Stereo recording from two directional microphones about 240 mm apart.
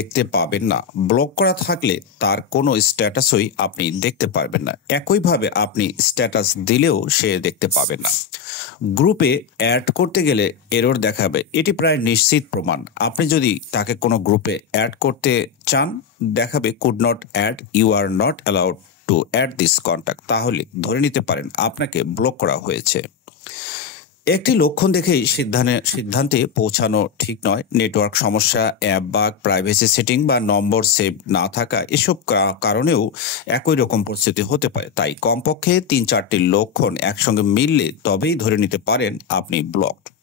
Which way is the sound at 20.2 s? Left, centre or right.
Left.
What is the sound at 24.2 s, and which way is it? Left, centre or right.
Speech, left.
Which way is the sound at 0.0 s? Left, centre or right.
Left.